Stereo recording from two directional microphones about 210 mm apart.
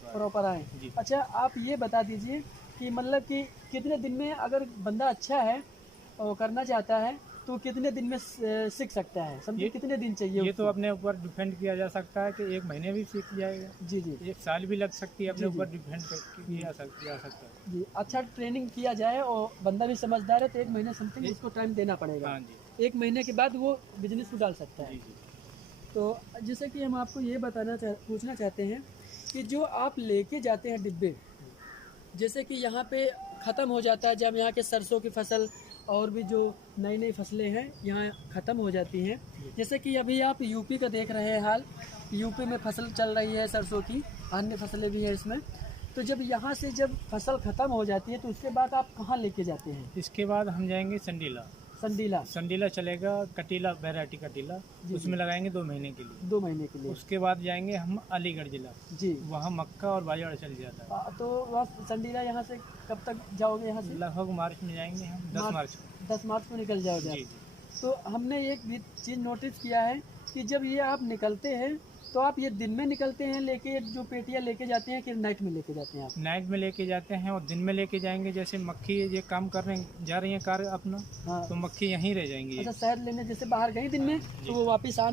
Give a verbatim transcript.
Proper आए। अच्छा आप ये बता दीजिए कि मतलब कि कितने दिन में अगर बंदा अच्छा है और करना चाहता है तो कितने दिन में सीख सकता है, समझिए कितने दिन चाहिए? ये तो अपने ऊपर डिपेंड किया जा सकता है कि एक महीने भी सीख जाएगा। जी जी। एक साल भी लग सकती है, अपने ऊपर डिपेंड किया जा सकता है। जी अच्छा ट्रेनिंग किया जाए और बंदा भी समझदार है तो एक महीने समथिंग उसको टाइम देना पड़ेगा। हाँ जी। एक महीने के बाद वो बिजनेस को डाल सकता है। जी। तो जैसे कि हम आपको ये बताना चाह पूछना चाहते हैं कि जो आप लेके जाते हैं डिब्बे, जैसे कि यहाँ पे ख़त्म हो जाता है जब यहाँ के सरसों की फसल और भी जो नई नई फसलें हैं यहाँ ख़त्म हो जाती हैं। जैसे कि अभी आप यूपी का देख रहे हैं हाल, यूपी में फसल चल रही है सरसों की, अन्य फसलें भी हैं इसमें। तो जब यहाँ से जब फसल ख़त्म हो जाती है तो उसके बाद आप कहाँ लेके जाते हैं? इसके बाद हम जाएंगे संडीला। संडीला संडीला चलेगा, कटीला वैरायटी कटीला, उसमें लगाएंगे दो महीने के लिए। दो महीने के लिए। उसके बाद जाएंगे हम अलीगढ़ जिला। जी। वहाँ मक्का और बाजरा चल जाता है। तो वहाँ संडीला यहाँ से कब तक जाओगे? यहाँ से लगभग मार्च में जाएंगे हम, दस मार्च दस मार्च को निकल जाओगे। जी। तो हमने एक भी चीज़ नोटिस किया है कि जब ये आप निकलते हैं तो आप ये दिन में निकलते हैं लेके जो पेटियाँ लेके जाते हैं कि नाइट में लेके जाते हैं आप? नाइट में लेके जाते हैं और दिन में लेके जाएंगे। जैसे मक्खी ये काम कर रहे हैं, जा रही है कार्य अपना। हाँ। तो मक्खी यहीं रह जाएंगी। अच्छा शहद लेने जैसे बाहर गई दिन में तो वो वापस आ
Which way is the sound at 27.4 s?
10° left (ahead or behind).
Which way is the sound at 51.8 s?
15° left (ahead or behind).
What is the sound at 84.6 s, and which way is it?
Speech, 20° right (ahead or behind).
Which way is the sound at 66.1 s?
15° left (ahead or behind).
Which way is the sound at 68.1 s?
15° left (ahead or behind).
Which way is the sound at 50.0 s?
5° right (ahead or behind).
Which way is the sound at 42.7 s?
20° left (ahead or behind).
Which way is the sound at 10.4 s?
5° right (ahead or behind).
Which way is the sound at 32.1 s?
25° left (ahead or behind).